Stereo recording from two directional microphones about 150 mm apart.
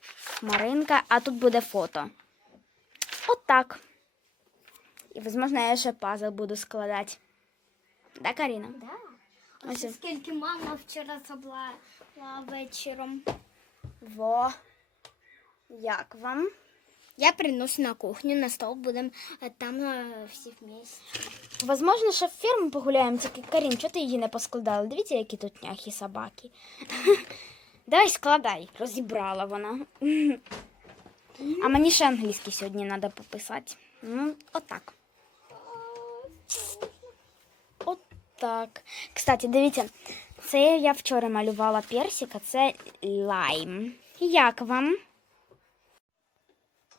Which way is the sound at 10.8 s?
15° left (ahead or behind).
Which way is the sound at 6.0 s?
Centre (ahead or behind).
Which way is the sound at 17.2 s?
85° left.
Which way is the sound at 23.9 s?
Centre (ahead or behind).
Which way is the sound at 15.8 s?
20° left (ahead or behind).